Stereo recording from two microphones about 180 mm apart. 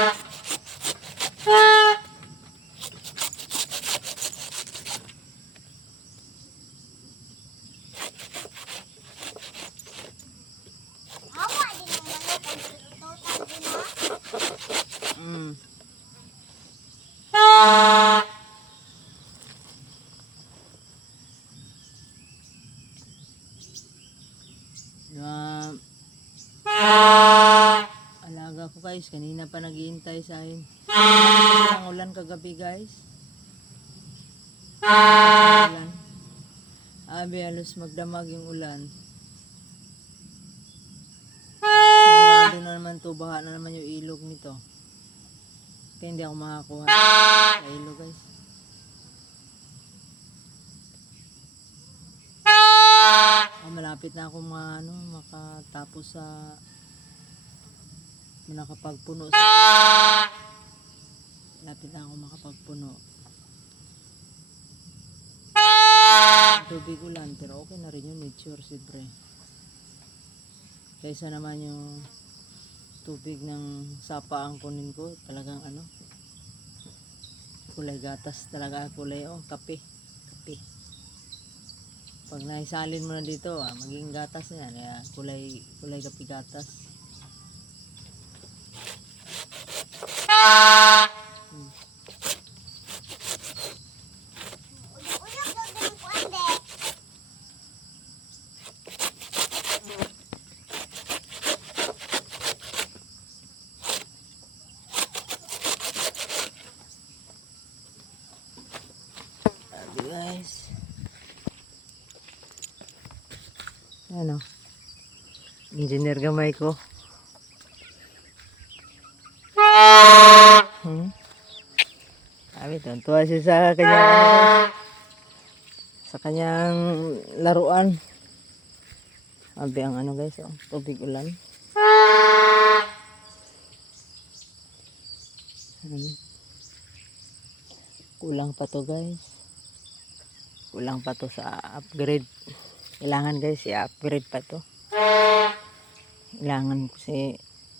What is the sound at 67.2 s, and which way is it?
Cricket, 25° left (ahead or behind).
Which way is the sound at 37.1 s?
25° left (ahead or behind).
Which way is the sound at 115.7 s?
10° left (ahead or behind).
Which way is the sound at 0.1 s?
Centre (ahead or behind).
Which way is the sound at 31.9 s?
25° left (ahead or behind).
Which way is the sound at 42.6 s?
25° left (ahead or behind).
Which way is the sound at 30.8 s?
10° left (ahead or behind).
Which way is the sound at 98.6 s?
5° right (ahead or behind).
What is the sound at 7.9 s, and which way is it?
Sawing, 5° right (ahead or behind).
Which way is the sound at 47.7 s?
25° left (ahead or behind).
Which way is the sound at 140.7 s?
10° left (ahead or behind).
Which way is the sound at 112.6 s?
50° right (ahead or behind).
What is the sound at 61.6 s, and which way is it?
Cricket, 25° left (ahead or behind).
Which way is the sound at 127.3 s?
20° left (ahead or behind).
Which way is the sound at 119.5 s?
Centre (ahead or behind).